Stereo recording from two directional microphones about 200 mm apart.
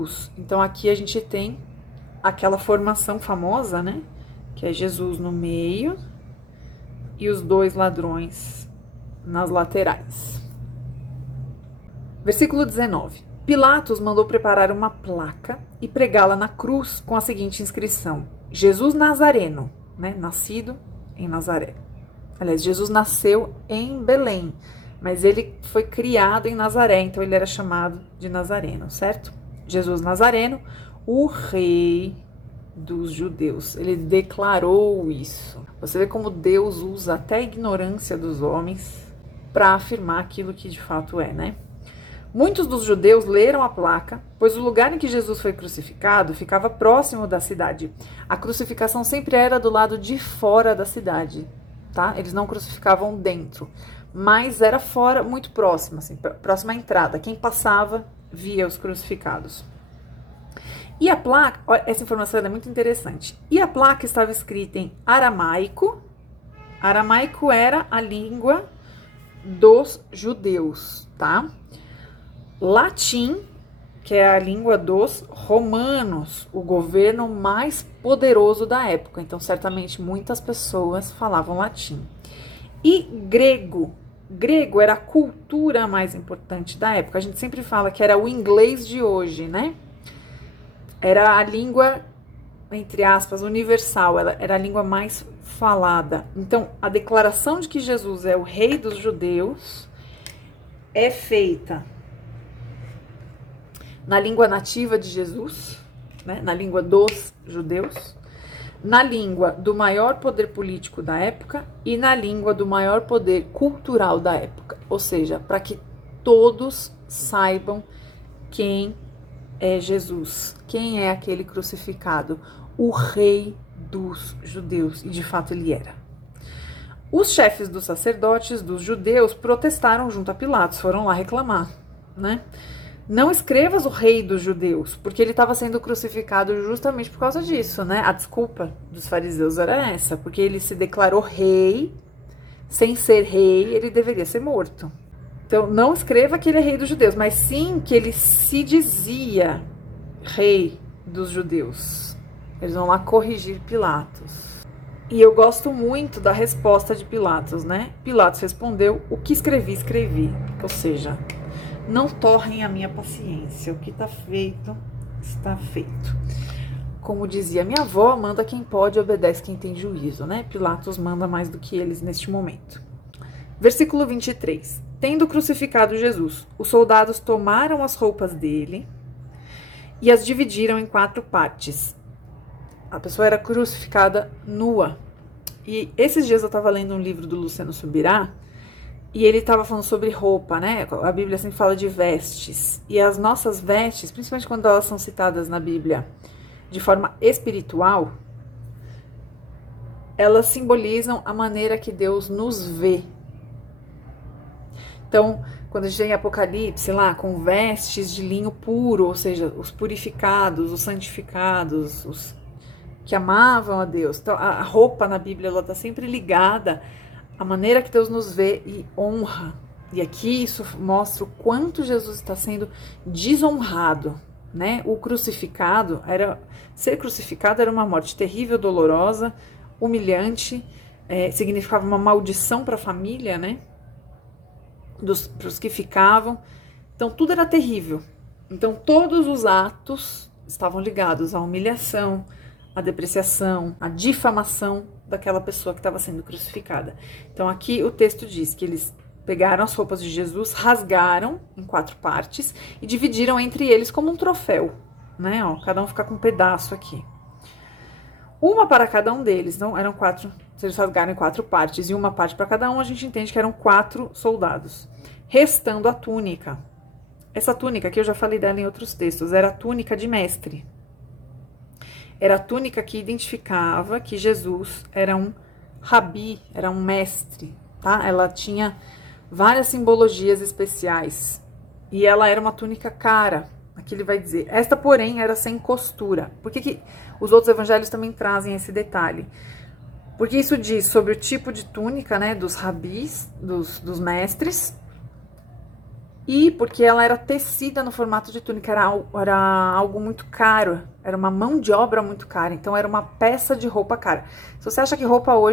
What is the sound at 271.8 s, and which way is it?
A woman's voice, 30° left (ahead or behind).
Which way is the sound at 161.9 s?
50° left (ahead or behind).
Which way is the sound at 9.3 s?
25° left (ahead or behind).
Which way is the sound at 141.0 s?
20° left (ahead or behind).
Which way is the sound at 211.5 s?
30° left (ahead or behind).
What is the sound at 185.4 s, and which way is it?
A woman's voice, 35° left (ahead or behind).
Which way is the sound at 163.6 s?
45° left (ahead or behind).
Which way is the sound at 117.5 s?
20° left (ahead or behind).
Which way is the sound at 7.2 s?
30° left (ahead or behind).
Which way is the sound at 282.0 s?
30° left (ahead or behind).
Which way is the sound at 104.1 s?
25° left (ahead or behind).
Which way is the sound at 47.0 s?
25° left (ahead or behind).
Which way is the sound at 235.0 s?
30° left (ahead or behind).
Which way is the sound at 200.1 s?
30° left (ahead or behind).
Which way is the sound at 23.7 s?
15° left (ahead or behind).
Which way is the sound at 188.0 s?
25° left (ahead or behind).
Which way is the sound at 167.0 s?
20° left (ahead or behind).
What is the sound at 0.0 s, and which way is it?
A woman's voice, 25° left (ahead or behind).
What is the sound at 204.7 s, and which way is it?
Speech, 25° left (ahead or behind).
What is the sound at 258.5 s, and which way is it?
A woman's voice, 30° left (ahead or behind).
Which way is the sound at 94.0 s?
25° left (ahead or behind).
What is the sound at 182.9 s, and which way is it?
Speech, 20° left (ahead or behind).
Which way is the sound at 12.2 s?
25° left (ahead or behind).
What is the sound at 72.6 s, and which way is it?
Speech, 25° left (ahead or behind).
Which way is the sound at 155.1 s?
30° left (ahead or behind).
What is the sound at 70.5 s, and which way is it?
Speech, 20° left (ahead or behind).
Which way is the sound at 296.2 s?
20° left (ahead or behind).